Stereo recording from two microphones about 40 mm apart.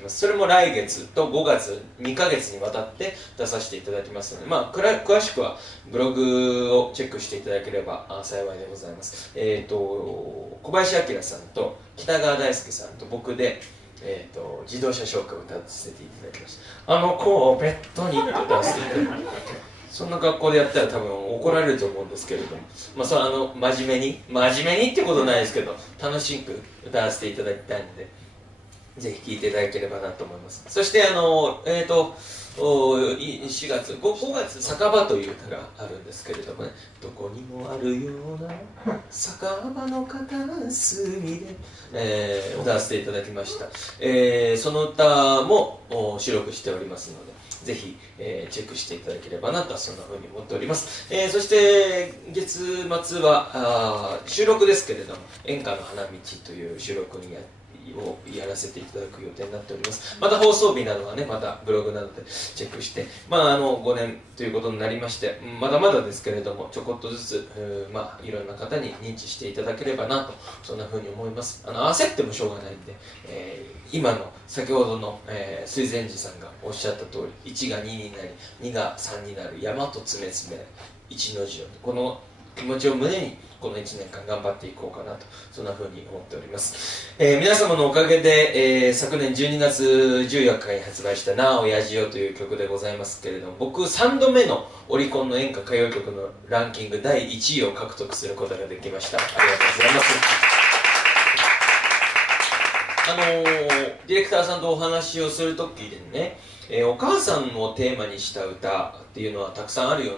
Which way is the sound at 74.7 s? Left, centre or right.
Centre.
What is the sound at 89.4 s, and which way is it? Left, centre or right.
A man's voice, centre.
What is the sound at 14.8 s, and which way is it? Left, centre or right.
Speech, centre.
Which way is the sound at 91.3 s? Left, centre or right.
Centre.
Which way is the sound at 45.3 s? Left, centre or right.
Centre.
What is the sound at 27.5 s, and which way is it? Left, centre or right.
Speech, centre.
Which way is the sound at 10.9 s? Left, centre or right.
Centre.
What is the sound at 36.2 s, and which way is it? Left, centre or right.
Speech, centre.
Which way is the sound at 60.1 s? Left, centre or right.
Centre.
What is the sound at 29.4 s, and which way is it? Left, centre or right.
Speech, centre.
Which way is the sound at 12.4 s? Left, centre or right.
Centre.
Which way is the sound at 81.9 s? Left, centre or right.
Centre.